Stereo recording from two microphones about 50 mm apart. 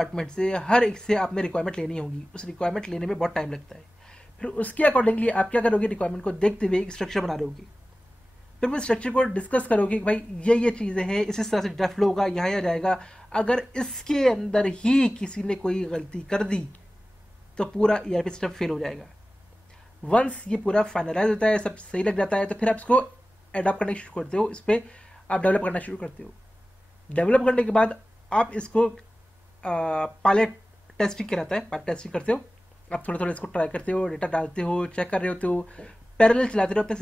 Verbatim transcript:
Department से हर एक से आपने रिक्वायरमेंट लेनी होगी, उस रिक्वायरमेंट लेने में बहुत टाइम लगता है। फिर उसके अकॉर्डिंगली आप क्या करोगे, रिक्वायरमेंट को देखते हुए एक स्ट्रक्चर बना रहे फिर वो स्ट्रक्चर को डिस्कस करोगे कि भाई ये ये चीज़ें हैं, इस तरह से डेटा फ्लो होगा, यहाँ यहाँ जाएगा। अगर इसके अंदर ही किसी ने कोई गलती कर दी तो पूरा ईआरपी सिस्टम फेल हो जाएगा। वंस ये पूरा फाइनलाइज होता है, सब सही लग जाता है, तो फिर आप इसको एडॉप्ट करना शुरू करते हो, इस पर आप डेवलप करना शुरू करते हो। डेवलप करने के बाद आप इसको पायलट टेस्टिंग कराता है, पायलट टेस्टिंग करते हो, आप थोड़ा थोड़ा इसको ट्राई करते हो, डेटा डालते हो, चेक कर रहे होते हो, पैरेलल चलाते रहो अपने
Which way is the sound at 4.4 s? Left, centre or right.
Left.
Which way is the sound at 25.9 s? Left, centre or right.
Centre.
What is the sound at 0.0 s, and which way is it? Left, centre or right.
A woman's voice, centre.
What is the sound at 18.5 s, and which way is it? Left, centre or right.
Speech, centre.